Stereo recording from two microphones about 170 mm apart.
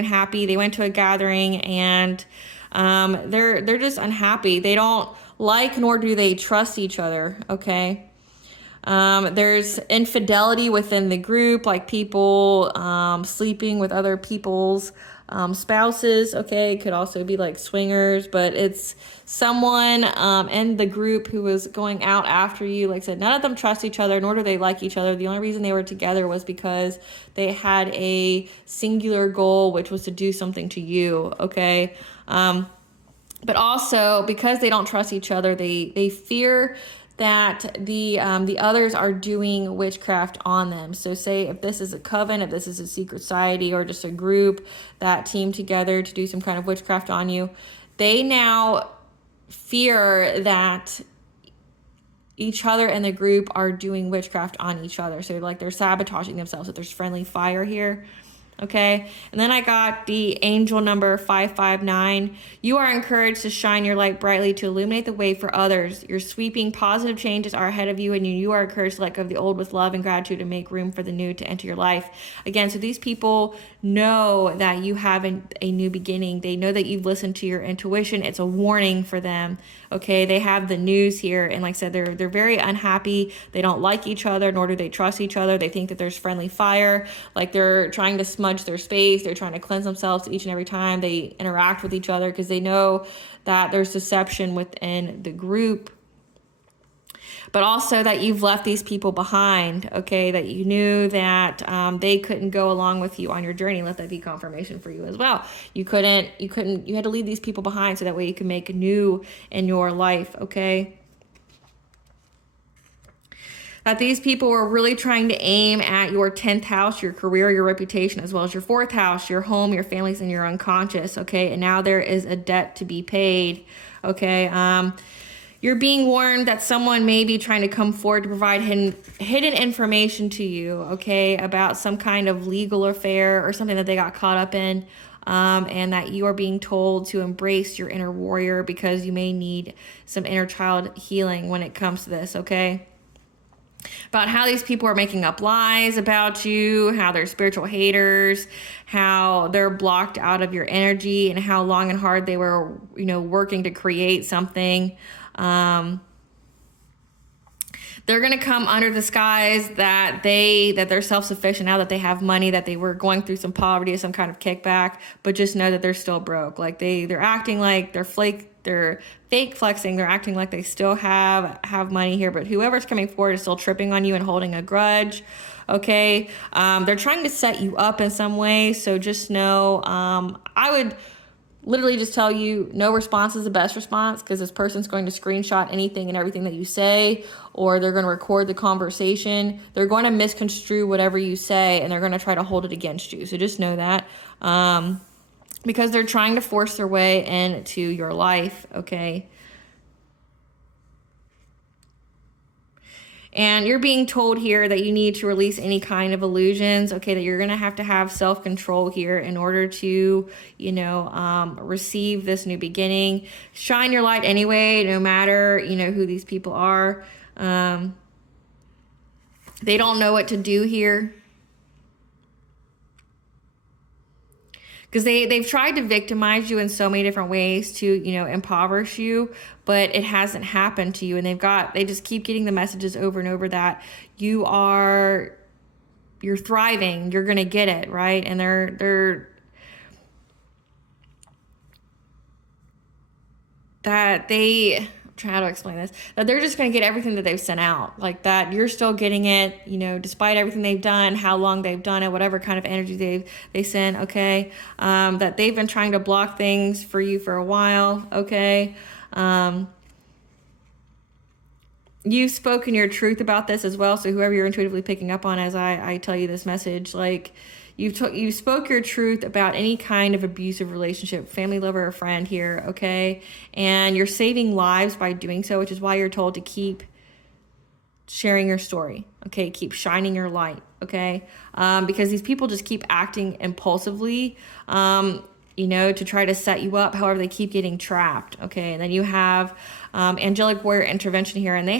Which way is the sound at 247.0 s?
45° right (ahead or behind).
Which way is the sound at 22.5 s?
35° right (ahead or behind).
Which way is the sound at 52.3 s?
35° right (ahead or behind).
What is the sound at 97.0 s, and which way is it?
Speech, 45° right (ahead or behind).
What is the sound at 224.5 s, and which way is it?
A woman's voice, 50° right (ahead or behind).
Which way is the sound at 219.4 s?
50° right (ahead or behind).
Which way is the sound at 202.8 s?
50° right (ahead or behind).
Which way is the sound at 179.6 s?
45° right (ahead or behind).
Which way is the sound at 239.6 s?
50° right (ahead or behind).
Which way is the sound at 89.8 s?
35° right (ahead or behind).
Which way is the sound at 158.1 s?
50° right (ahead or behind).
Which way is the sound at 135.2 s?
50° right (ahead or behind).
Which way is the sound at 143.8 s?
55° right (ahead or behind).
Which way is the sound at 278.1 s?
50° right (ahead or behind).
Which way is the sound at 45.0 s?
30° right (ahead or behind).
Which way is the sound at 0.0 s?
45° right (ahead or behind).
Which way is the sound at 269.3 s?
50° right (ahead or behind).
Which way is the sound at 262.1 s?
55° right (ahead or behind).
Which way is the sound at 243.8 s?
50° right (ahead or behind).